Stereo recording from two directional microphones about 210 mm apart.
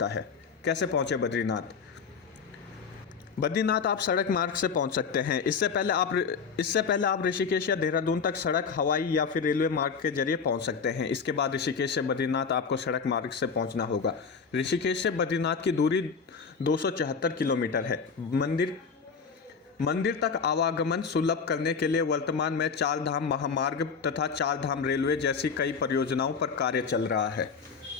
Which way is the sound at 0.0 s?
55° left (ahead or behind).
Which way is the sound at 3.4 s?
50° left (ahead or behind).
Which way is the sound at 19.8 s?
50° left (ahead or behind).